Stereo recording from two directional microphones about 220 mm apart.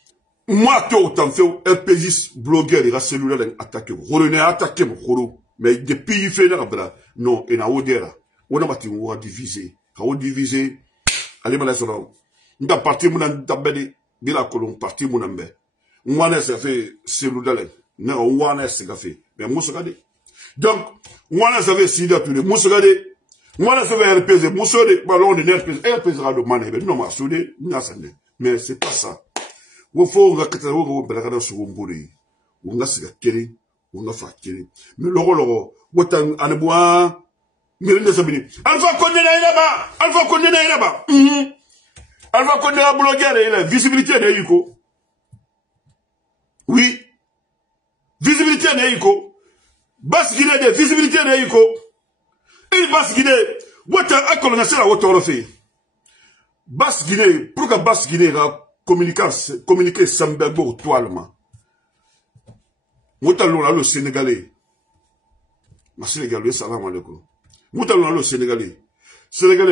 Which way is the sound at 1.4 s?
20° right (ahead or behind).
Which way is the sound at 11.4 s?
20° right (ahead or behind).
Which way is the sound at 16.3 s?
20° right (ahead or behind).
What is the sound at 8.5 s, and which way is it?
Speech, 5° right (ahead or behind).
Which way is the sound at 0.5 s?
5° right (ahead or behind).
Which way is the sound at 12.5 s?
10° right (ahead or behind).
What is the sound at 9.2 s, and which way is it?
Speech, 20° right (ahead or behind).